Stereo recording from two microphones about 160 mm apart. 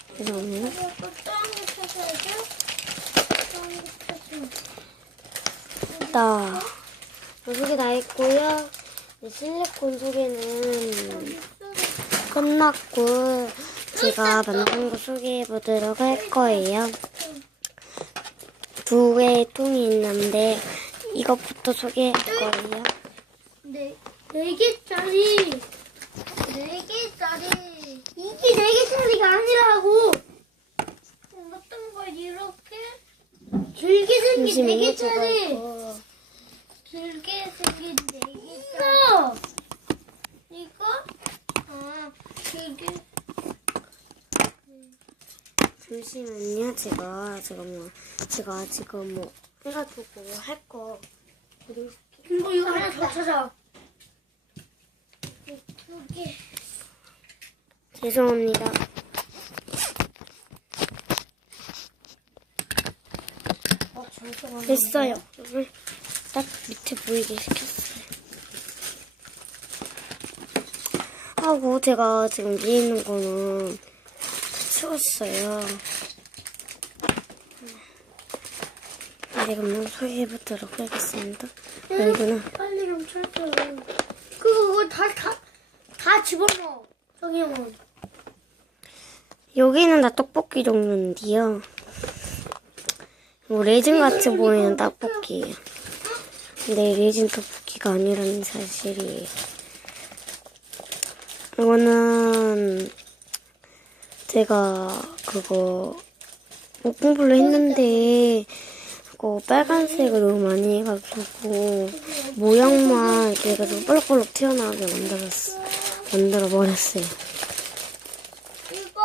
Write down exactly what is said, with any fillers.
그 다음에 나 소개 다 했고요. 실리콘 소개는 끝났고 제가 만든 거 소개해 보도록 할 거예요. 두 개의 통이 있는데 이것부터 소개할 거예요. 네, 네 개짜리. 네 개짜리. 이게 네 개짜리가 아니라고. 어떤 걸 이렇게 길게 생긴 네 개짜리. 길게 생긴 네 개짜리. 이거? 아, 길게. 잠시만요. 제가 지금 뭐 제가 지금 뭐 해가지고 할 거. 그리고 이거 하나 더 찾아. 여기. 죄송합니다. 어, 됐어요. 이걸 딱 밑에 보이게 시켰어요. 하고 제가 지금 위에 있는 거는 치웠어요. 이제 그러면 소개해보도록 하겠습니다. 여기구나. 빨리 좀 찾아요. 그거 다, 다, 다 집어넣어. 정형은. 여기는 다 떡볶이 종류인데요. 뭐 레진 같이 보이는 떡볶이예요. 근데 레진 떡볶이가 아니라는 사실이에요. 이거는 제가 그거 목공불로 했는데 그거 빨간색을 너무 많이 해가지고 모양만 이렇게 해가지고 볼록볼록 튀어나오게 만들었어 만들어 버렸어요.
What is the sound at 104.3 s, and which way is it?
Speech, 10° left (ahead or behind).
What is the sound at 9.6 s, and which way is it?
Speech, 25° left (ahead or behind).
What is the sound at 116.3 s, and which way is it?
Speech, 20° left (ahead or behind).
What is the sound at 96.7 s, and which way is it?
Speech, centre (ahead or behind).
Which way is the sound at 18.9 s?
5° right (ahead or behind).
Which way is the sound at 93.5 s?
Centre (ahead or behind).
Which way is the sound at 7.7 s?
40° left (ahead or behind).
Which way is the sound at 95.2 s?
Centre (ahead or behind).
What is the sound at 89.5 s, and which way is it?
Speech, centre (ahead or behind).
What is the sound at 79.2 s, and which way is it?
Speech, 5° left (ahead or behind).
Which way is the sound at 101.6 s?
5° left (ahead or behind).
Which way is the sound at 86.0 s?
90° right.